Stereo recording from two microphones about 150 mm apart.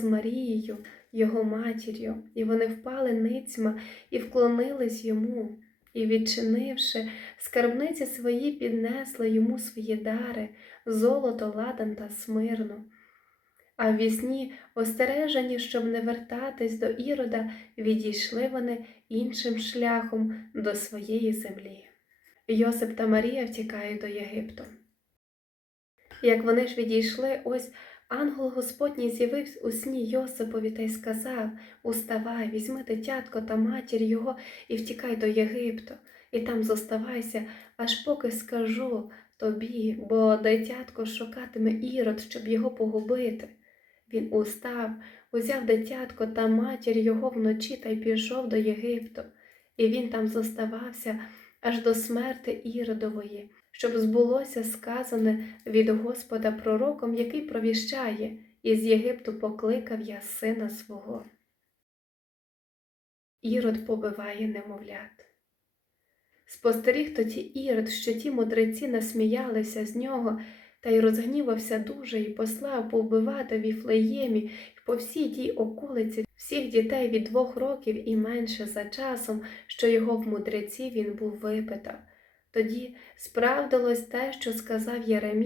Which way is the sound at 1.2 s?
20° right (ahead or behind).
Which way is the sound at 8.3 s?
40° right (ahead or behind).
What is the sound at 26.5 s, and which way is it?
Speech, 40° right (ahead or behind).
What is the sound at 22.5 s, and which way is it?
Speech, 40° right (ahead or behind).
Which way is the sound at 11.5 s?
35° right (ahead or behind).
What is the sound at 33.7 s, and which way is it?
Speech, 40° right (ahead or behind).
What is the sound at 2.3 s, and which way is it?
Speech, 40° right (ahead or behind).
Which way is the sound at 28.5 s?
40° right (ahead or behind).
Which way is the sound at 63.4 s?
40° right (ahead or behind).